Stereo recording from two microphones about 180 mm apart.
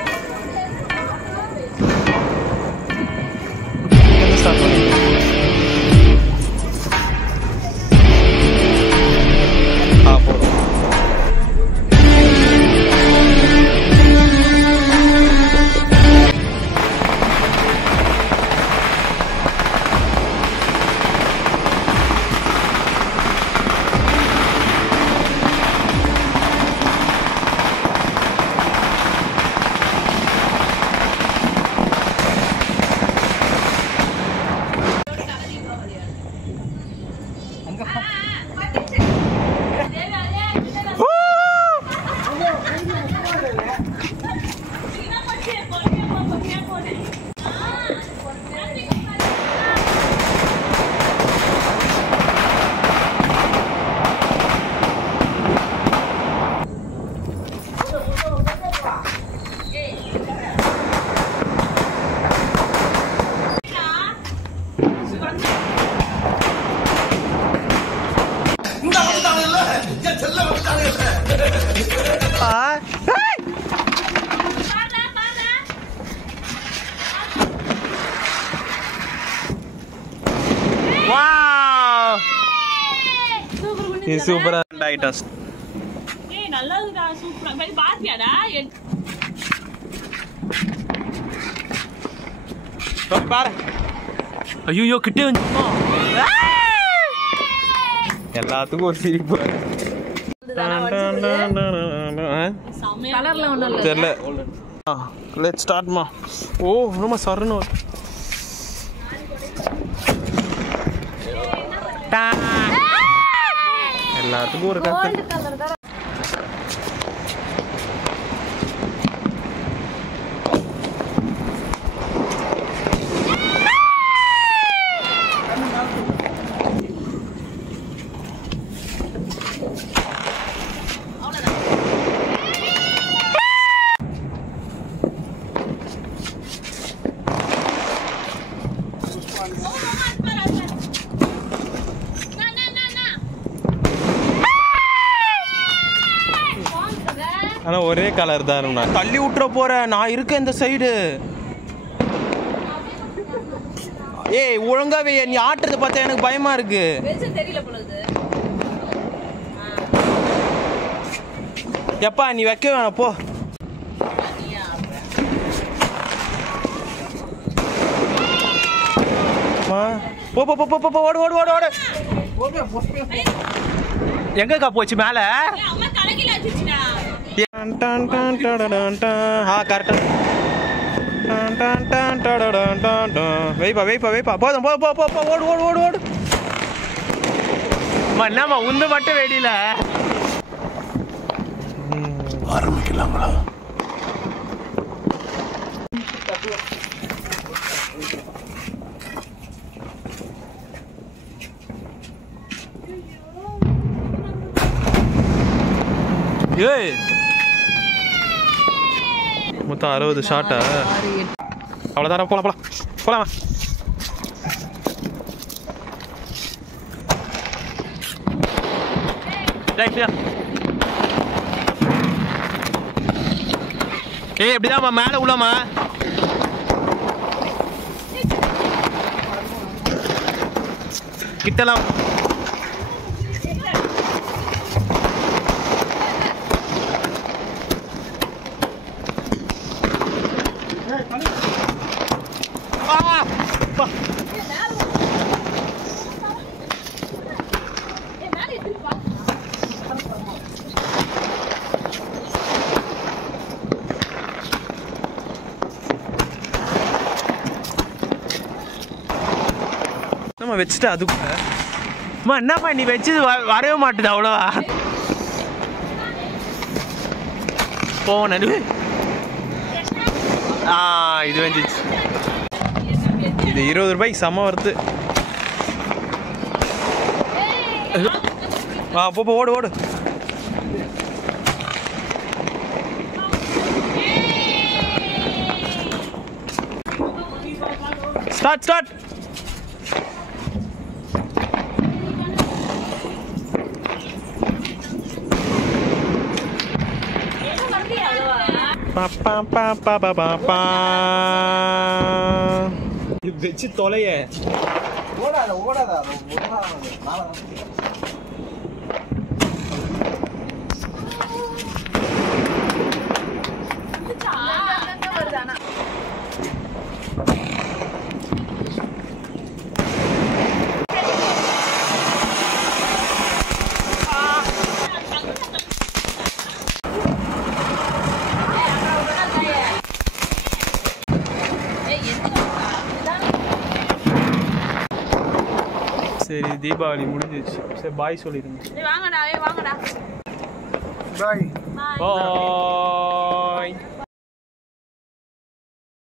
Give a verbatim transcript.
This super items. Hey, nalladha super. Very paatiyada. Stop par. Ayyo yo kitte vanchuma. Ellathukku or siripu. Color la onnalla. Therla. Let's start ma. Oh, noma sarnu. Ta. எல்லாத்துக்கும் ஒரு கத்து ஆனா ஒரே colour தான். நான் தள்ளி விட்டுற போறேன். நான் இருக்க இந்த சைடு. ஏய் ஒழுங்காவே நீ ஆட்டுறத பார்த்தா எனக்கு பயமா இருக்கு. தெரியல போலது. எப்பா நீ வைக்க வேணாம் போ. போ போ போ போ ஓடு ஓடு ஓடு ஓடு. எங்கக்கா போச்சு மேல? அம்மா தலையில அடிச்சிட்டா. Done done done done done. ஹா correct. Done done done done done done. வெயிப்பா வெயிப்பா வெயிப்பா. போதும் போ போ போ ஓடு ஓடு ஓடு ஓடு. மண்ணாமா உந்து மட்டும் வெடில. ஆரம்பிக்கலாங்களா? ஏய் மொத்தம் அறுபது ஷாட்டா? அவ்வளோதான், போலாம் போலாம் போலாமா? ஏய் எப்படிதாம்மா மேலே உள்ளாமா? கிட்டலாம் நம்ம வச்சுட்டு அதுக்குமா என்னப்பா நீ வச்சது வரவே மாட்டுது அவ்வளோவா? போவோம் நடுவு. ஆ இது வந்துச்சு. இது இருபது ரூபாய்க்கு செம்ம வருது. ஆ போ போ ஓடு ஓடு. Start start. வச்சு தொலைய ஓடாத ஓடாத. சரி தீபாவளி முடிஞ்சிச்சு. சரி பாய் சொல்லிடுங்க. வாங்கடா வாங்கடா பாய் பாய்.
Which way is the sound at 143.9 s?
Centre (ahead or behind).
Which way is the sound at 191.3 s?
50° left (ahead or behind).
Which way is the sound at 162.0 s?
25° left (ahead or behind).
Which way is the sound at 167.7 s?
Centre (ahead or behind).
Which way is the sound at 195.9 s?
45° left (ahead or behind).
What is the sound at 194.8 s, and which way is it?
Fireworks, 15° right (ahead or behind).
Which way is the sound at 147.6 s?
20° left (ahead or behind).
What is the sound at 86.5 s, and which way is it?
A woman's voice, 35° right (ahead or behind).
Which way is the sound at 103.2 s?
25° right (ahead or behind).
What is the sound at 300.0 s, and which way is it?
Mantra, 5° left (ahead or behind).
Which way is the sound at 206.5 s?
Centre (ahead or behind).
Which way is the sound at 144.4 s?
Centre (ahead or behind).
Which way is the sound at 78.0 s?
15° left (ahead or behind).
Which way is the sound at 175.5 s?
60° left (ahead or behind).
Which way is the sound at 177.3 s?
20° left (ahead or behind).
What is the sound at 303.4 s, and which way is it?
Speech, 40° right (ahead or behind).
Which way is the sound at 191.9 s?
60° left (ahead or behind).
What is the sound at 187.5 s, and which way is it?
Speech, centre (ahead or behind).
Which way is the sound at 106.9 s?
Centre (ahead or behind).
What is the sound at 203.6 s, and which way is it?
Fireworks, 5° left (ahead or behind).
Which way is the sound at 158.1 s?
65° left (ahead or behind).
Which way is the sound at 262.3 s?
10° left (ahead or behind).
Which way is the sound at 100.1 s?
45° right (ahead or behind).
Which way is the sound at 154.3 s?
25° left (ahead or behind).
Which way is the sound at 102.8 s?
35° right (ahead or behind).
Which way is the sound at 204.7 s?
Centre (ahead or behind).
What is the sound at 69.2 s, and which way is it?
Music, centre (ahead or behind).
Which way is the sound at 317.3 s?
15° left (ahead or behind).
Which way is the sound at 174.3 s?
Centre (ahead or behind).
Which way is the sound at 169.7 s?
20° left (ahead or behind).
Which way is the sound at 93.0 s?
5° right (ahead or behind).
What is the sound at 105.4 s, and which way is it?
Speech, 40° left (ahead or behind).